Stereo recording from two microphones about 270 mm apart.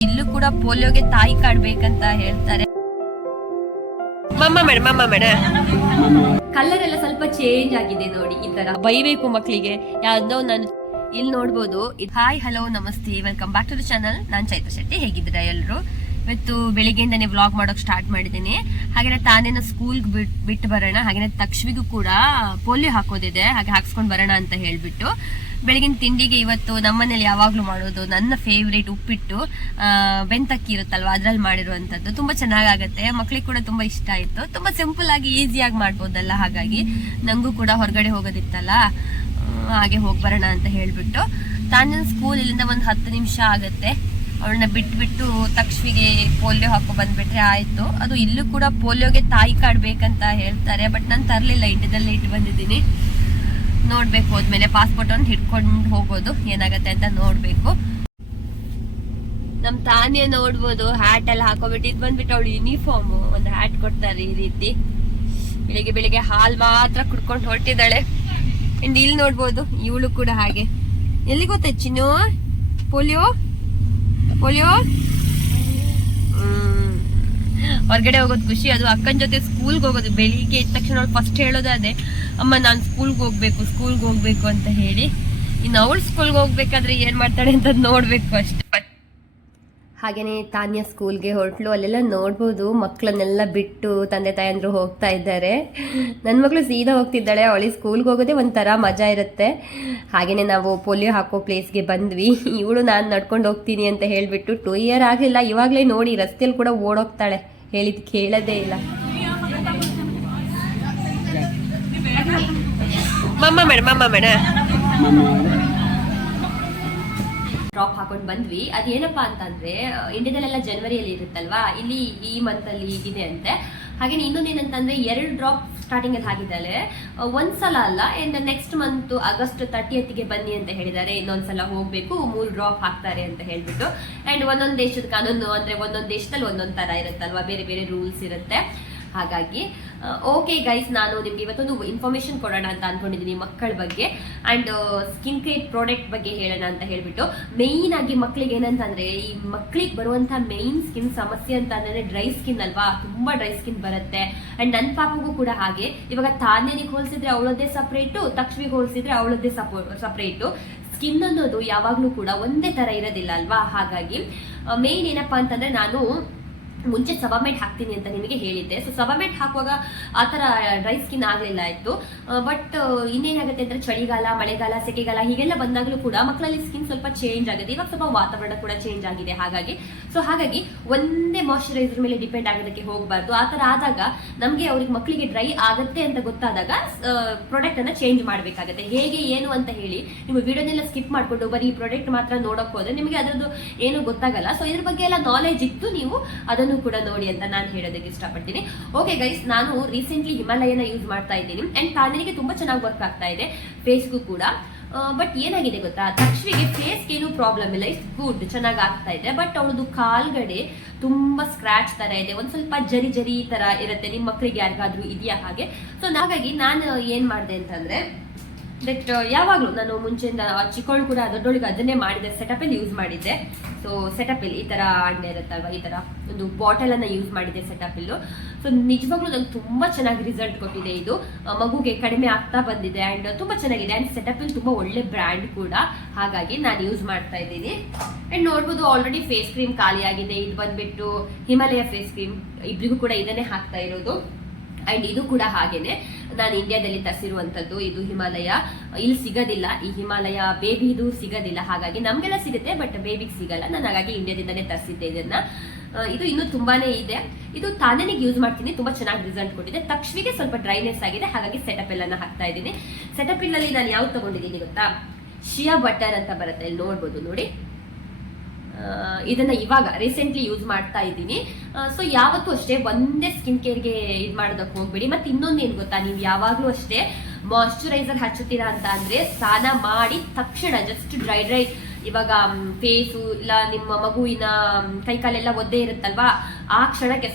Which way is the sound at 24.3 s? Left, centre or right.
Centre.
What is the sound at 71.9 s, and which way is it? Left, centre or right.
Speech, centre.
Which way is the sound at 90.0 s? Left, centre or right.
Centre.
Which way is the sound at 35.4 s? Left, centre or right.
Centre.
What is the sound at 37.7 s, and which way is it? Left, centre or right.
Speech, centre.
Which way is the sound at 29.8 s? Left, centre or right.
Centre.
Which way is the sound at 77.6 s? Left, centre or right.
Centre.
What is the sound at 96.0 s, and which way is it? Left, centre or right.
A woman's voice, centre.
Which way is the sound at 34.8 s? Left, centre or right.
Centre.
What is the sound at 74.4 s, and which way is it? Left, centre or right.
Speech, centre.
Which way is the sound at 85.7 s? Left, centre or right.
Centre.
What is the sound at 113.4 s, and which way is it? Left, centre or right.
A man's voice, centre.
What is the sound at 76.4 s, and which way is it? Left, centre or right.
Sheep, centre.